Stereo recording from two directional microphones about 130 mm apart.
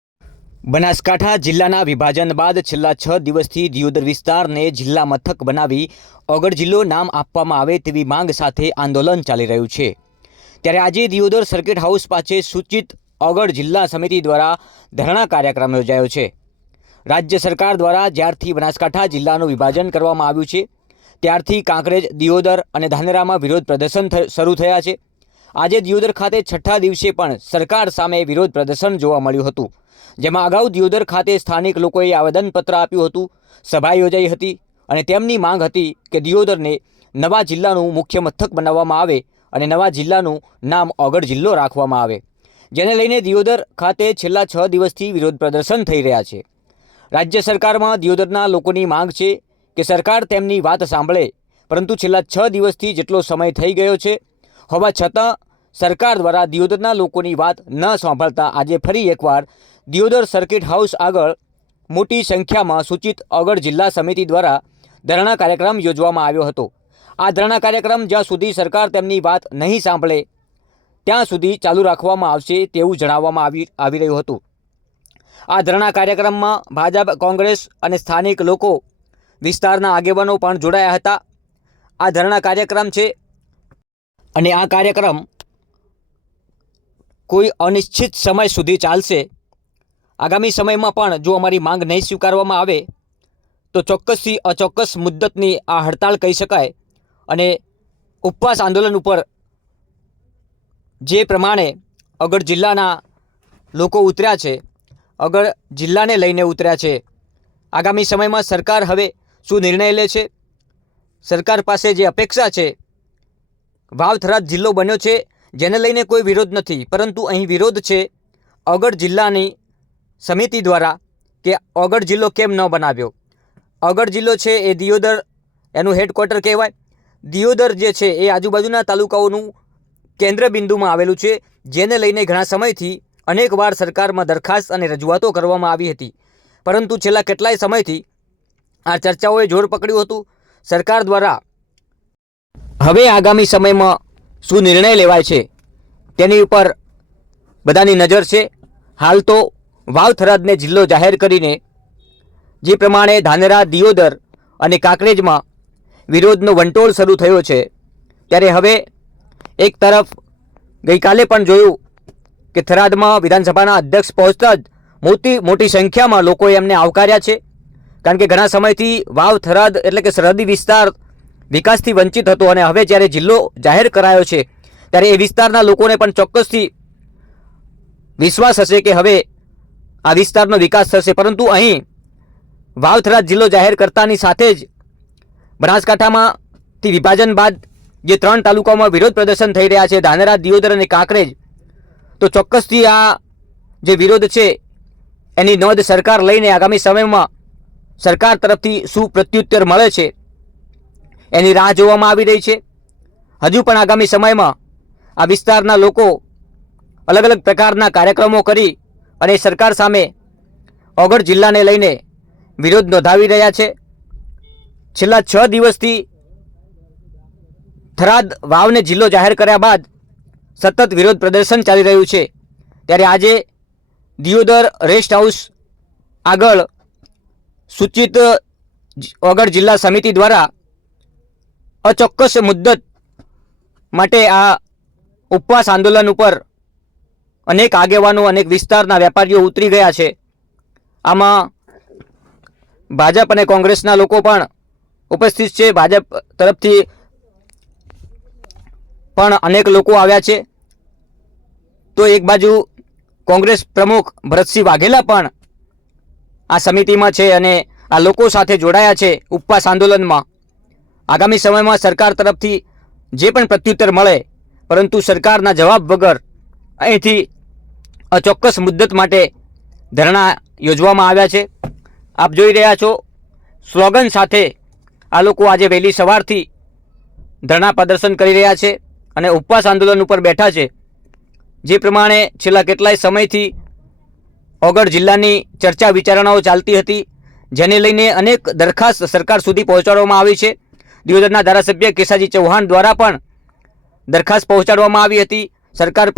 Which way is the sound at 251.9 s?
25° left (ahead or behind).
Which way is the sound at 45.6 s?
45° left (ahead or behind).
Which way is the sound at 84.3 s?
60° left (ahead or behind).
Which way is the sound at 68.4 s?
40° left (ahead or behind).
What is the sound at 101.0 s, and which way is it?
Speech, 40° left (ahead or behind).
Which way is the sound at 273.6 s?
15° left (ahead or behind).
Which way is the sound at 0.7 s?
75° left (ahead or behind).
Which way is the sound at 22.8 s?
50° left (ahead or behind).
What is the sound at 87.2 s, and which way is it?
Speech, 50° left (ahead or behind).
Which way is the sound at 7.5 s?
60° left (ahead or behind).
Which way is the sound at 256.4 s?
30° left (ahead or behind).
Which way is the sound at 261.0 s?
30° left (ahead or behind).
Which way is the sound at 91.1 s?
45° left (ahead or behind).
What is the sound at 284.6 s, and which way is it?
A man's voice, 25° left (ahead or behind).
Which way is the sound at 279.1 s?
10° left (ahead or behind).